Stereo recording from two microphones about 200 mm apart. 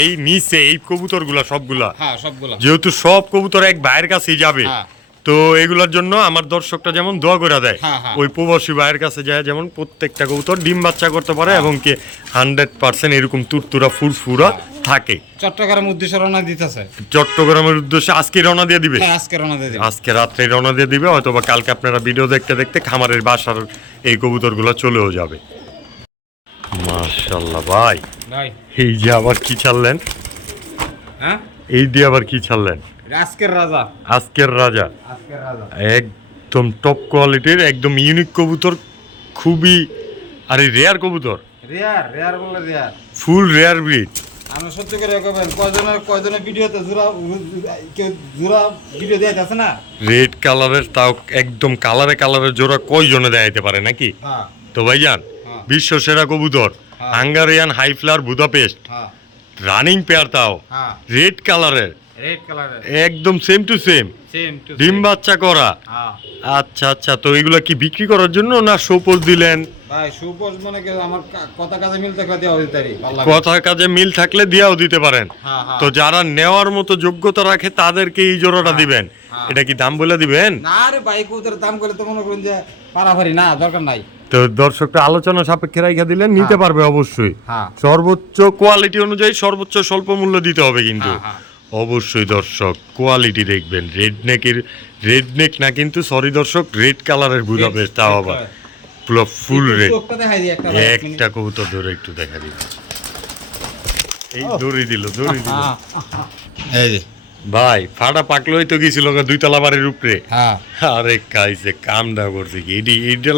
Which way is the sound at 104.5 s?
15° right (ahead or behind).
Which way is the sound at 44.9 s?
30° left (ahead or behind).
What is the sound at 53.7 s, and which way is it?
A man's voice, 25° left (ahead or behind).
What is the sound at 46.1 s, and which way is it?
A man's voice, 25° left (ahead or behind).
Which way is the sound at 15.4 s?
55° right (ahead or behind).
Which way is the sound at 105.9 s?
40° left (ahead or behind).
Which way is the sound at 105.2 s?
25° left (ahead or behind).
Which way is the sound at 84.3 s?
15° right (ahead or behind).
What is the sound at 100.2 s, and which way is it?
Speech, 35° left (ahead or behind).